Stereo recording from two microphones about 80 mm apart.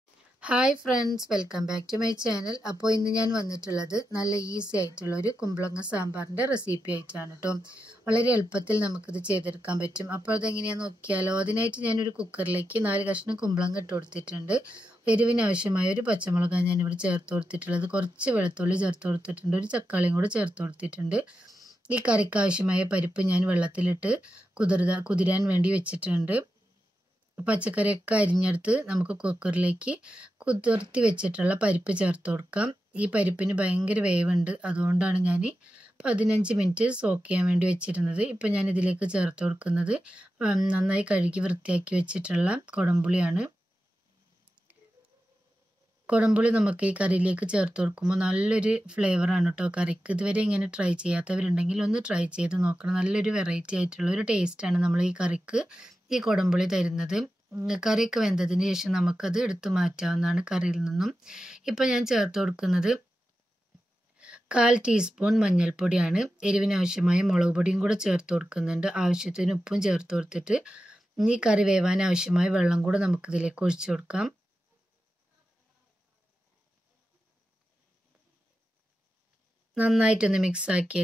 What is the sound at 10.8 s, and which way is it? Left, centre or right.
Speech, centre.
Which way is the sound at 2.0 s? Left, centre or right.
Left.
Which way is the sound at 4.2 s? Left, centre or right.
Left.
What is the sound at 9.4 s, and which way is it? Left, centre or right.
Speech, centre.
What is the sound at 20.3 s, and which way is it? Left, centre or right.
Speech, centre.